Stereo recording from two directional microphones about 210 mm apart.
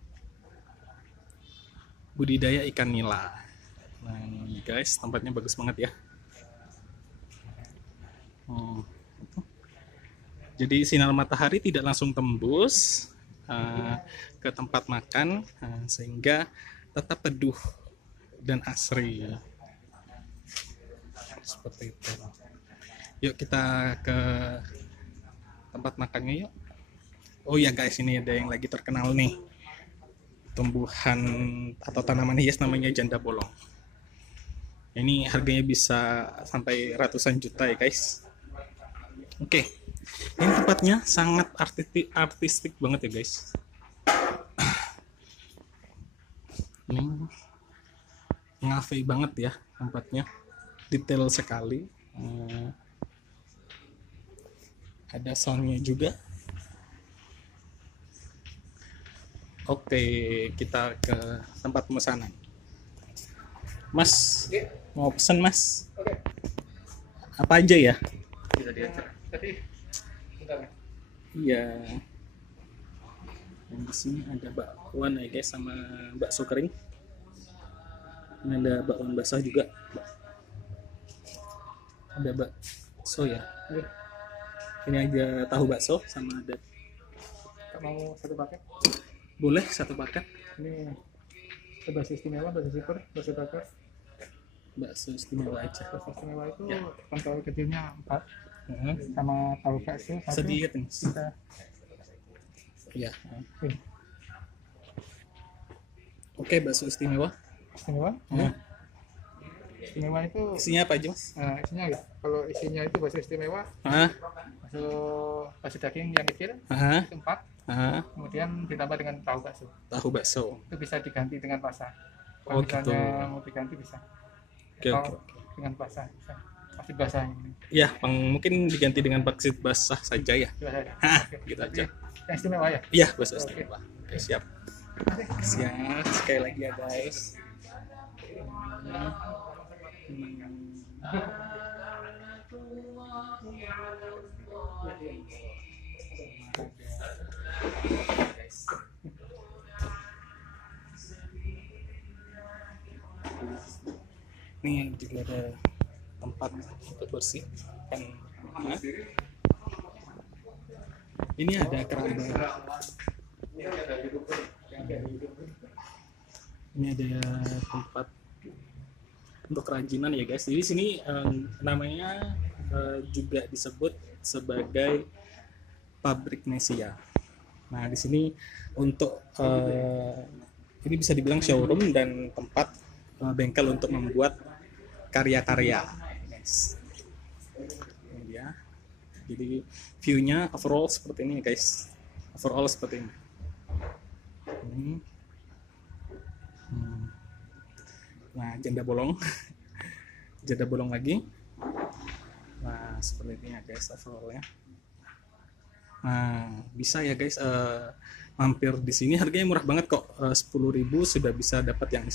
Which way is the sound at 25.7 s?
40° left (ahead or behind).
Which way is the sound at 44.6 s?
30° left (ahead or behind).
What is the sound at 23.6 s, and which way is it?
Mantra, 40° left (ahead or behind).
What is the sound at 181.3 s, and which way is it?
A man's voice, 15° left (ahead or behind).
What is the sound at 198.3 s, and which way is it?
Speech, 20° left (ahead or behind).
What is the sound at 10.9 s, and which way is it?
Speech, 45° left (ahead or behind).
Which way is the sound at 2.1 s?
50° left (ahead or behind).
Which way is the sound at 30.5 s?
35° left (ahead or behind).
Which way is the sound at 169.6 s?
25° left (ahead or behind).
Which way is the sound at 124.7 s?
15° left (ahead or behind).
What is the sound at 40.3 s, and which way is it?
Speech, 45° left (ahead or behind).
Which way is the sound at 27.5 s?
45° left (ahead or behind).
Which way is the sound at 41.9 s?
50° left (ahead or behind).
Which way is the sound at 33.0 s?
35° left (ahead or behind).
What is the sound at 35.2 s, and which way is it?
Speech, 45° left (ahead or behind).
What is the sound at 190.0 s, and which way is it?
Speech, 15° left (ahead or behind).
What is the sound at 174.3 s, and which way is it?
A man's voice, 10° left (ahead or behind).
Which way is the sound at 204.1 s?
25° left (ahead or behind).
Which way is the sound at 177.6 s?
20° left (ahead or behind).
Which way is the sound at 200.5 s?
25° left (ahead or behind).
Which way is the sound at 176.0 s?
20° left (ahead or behind).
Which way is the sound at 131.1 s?
25° left (ahead or behind).